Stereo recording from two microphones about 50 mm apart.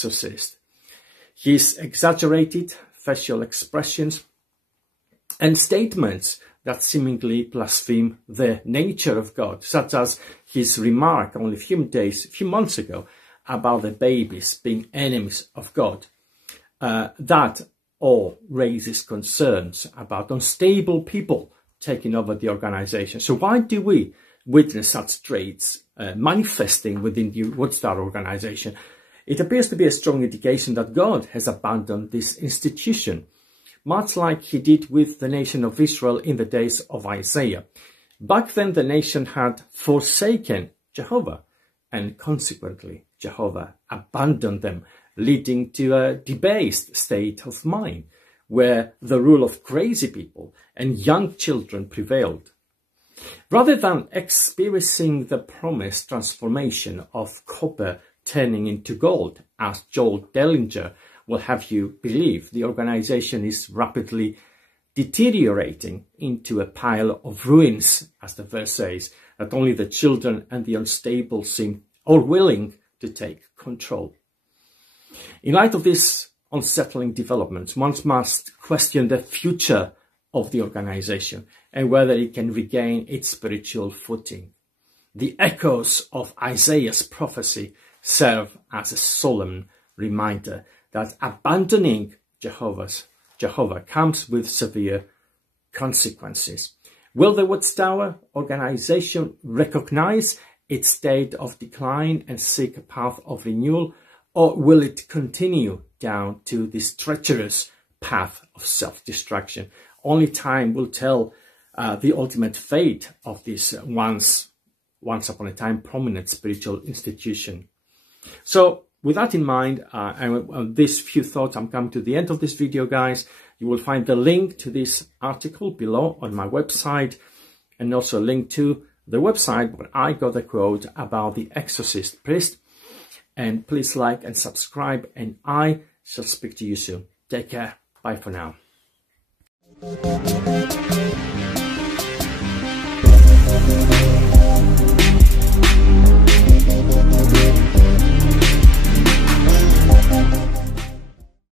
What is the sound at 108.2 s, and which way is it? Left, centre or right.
Speech, right.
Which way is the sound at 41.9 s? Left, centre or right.
Right.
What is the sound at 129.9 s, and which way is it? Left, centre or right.
Speech, right.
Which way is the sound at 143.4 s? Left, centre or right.
Centre.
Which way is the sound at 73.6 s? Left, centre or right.
Right.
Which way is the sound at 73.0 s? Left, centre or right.
Right.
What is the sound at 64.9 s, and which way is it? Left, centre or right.
Speech, right.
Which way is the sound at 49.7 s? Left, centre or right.
Right.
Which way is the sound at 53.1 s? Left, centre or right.
Right.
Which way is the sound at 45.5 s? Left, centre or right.
Right.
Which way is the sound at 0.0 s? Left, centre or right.
Right.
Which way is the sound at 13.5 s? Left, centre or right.
Right.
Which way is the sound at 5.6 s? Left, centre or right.
Right.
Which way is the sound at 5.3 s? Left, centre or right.
Right.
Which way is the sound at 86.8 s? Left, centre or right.
Right.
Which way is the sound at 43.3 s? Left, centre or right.
Right.